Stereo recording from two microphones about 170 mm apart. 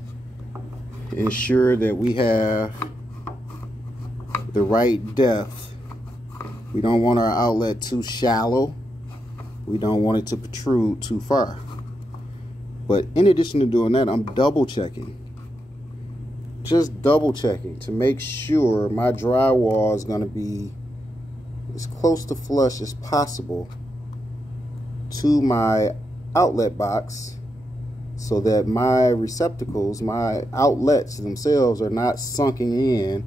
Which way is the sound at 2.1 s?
30° left (ahead or behind).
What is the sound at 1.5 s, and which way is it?
Speech, 10° left (ahead or behind).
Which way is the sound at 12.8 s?
30° left (ahead or behind).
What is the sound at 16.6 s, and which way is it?
Speech, 20° left (ahead or behind).